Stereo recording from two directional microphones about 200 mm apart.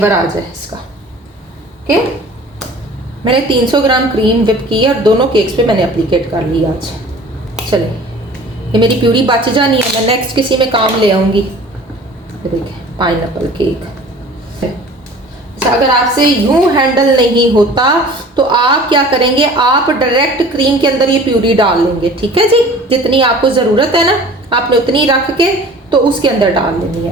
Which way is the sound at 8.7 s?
25° right (ahead or behind).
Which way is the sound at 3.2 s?
25° right (ahead or behind).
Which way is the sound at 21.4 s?
25° right (ahead or behind).